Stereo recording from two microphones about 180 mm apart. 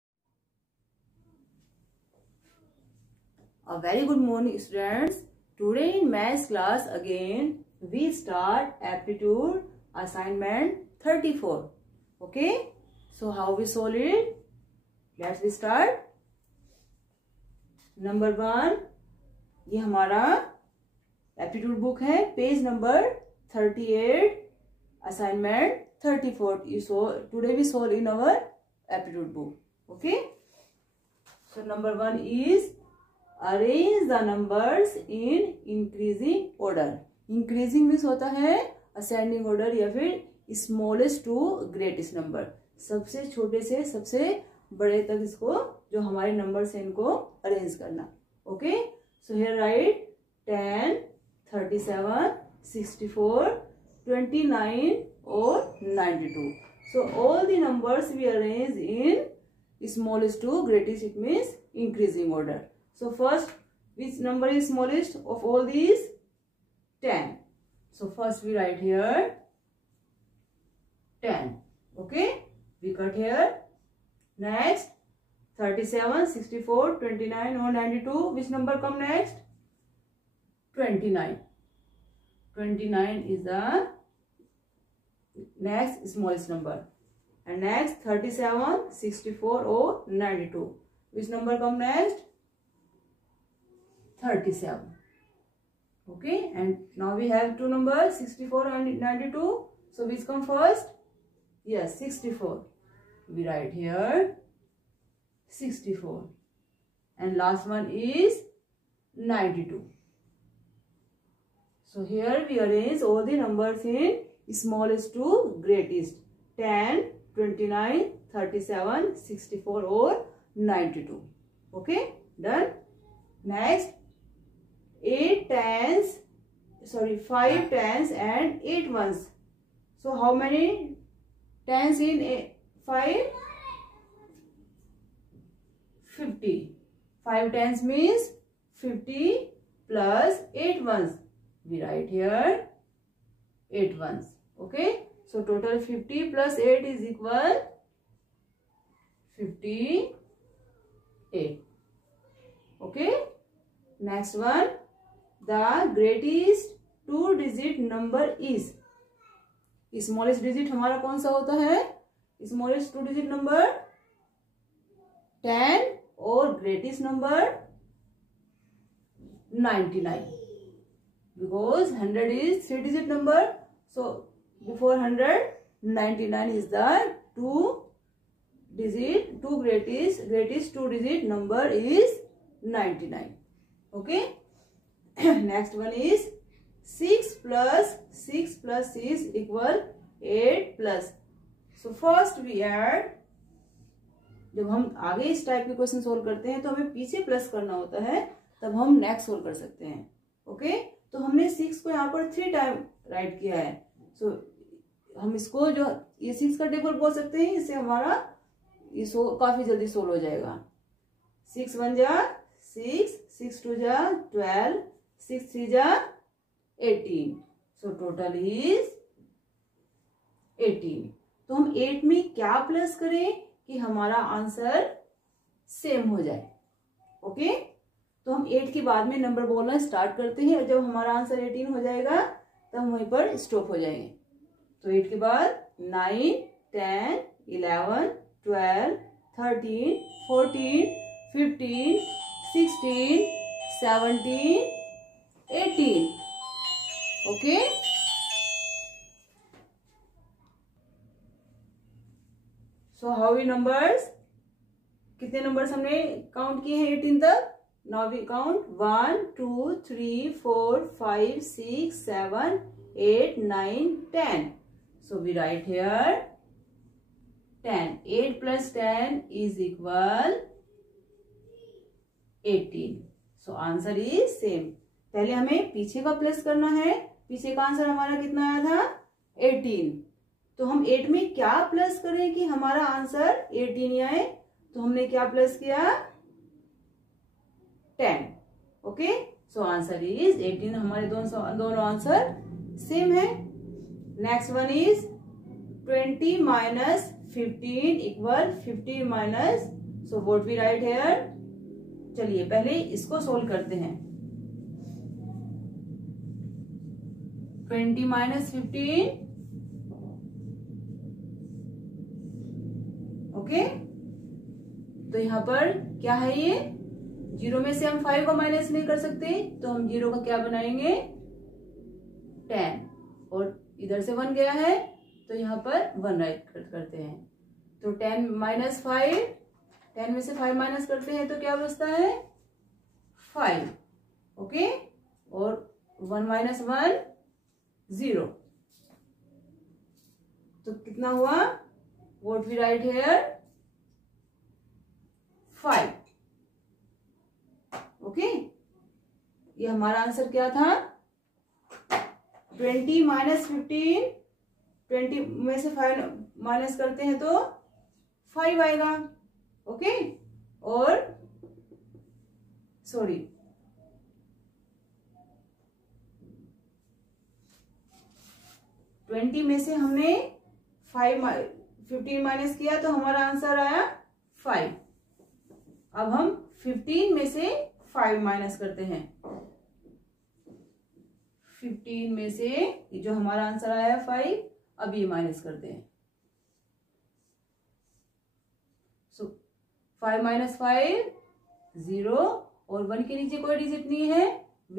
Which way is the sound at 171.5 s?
5° left (ahead or behind).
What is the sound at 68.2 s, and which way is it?
A woman's voice, 10° left (ahead or behind).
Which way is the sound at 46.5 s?
15° left (ahead or behind).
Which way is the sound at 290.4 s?
15° left (ahead or behind).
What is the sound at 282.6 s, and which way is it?
A woman's voice, 15° left (ahead or behind).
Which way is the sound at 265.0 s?
10° left (ahead or behind).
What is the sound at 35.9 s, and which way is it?
A woman's voice, 10° left (ahead or behind).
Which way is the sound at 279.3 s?
25° left (ahead or behind).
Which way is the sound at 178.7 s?
15° left (ahead or behind).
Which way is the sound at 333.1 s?
10° left (ahead or behind).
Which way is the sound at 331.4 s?
5° left (ahead or behind).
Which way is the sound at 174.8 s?
10° left (ahead or behind).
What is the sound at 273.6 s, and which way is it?
A woman's voice, 10° left (ahead or behind).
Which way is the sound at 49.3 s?
10° left (ahead or behind).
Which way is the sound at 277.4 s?
20° left (ahead or behind).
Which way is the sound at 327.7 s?
10° left (ahead or behind).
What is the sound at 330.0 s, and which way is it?
A woman's voice, 15° left (ahead or behind).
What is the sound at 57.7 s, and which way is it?
A woman's voice, 10° left (ahead or behind).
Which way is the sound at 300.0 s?
20° left (ahead or behind).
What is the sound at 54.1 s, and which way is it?
A woman's voice, 15° left (ahead or behind).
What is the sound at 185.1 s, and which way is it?
Speech, 20° left (ahead or behind).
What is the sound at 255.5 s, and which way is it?
Speech, 10° left (ahead or behind).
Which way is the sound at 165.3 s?
25° left (ahead or behind).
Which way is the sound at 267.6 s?
10° left (ahead or behind).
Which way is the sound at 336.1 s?
15° left (ahead or behind).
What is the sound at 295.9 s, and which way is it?
A woman's voice, 20° left (ahead or behind).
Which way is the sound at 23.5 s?
15° left (ahead or behind).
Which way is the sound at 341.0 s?
20° left (ahead or behind).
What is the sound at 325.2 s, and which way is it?
A woman's voice, 10° left (ahead or behind).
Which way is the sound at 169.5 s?
10° left (ahead or behind).